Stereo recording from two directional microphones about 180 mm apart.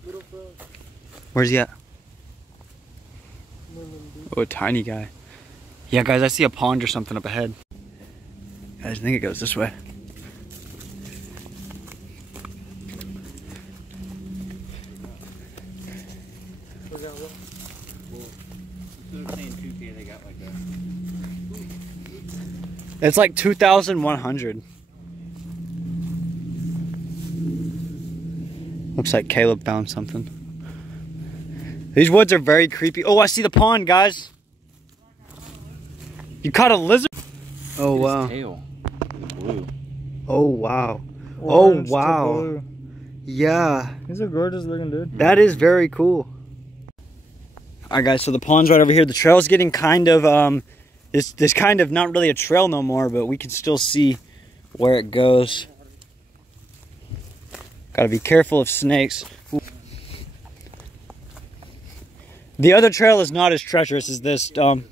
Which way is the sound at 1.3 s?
15° left (ahead or behind).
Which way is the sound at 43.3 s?
Centre (ahead or behind).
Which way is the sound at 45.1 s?
5° left (ahead or behind).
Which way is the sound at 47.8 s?
25° left (ahead or behind).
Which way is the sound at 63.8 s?
40° left (ahead or behind).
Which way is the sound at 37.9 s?
Centre (ahead or behind).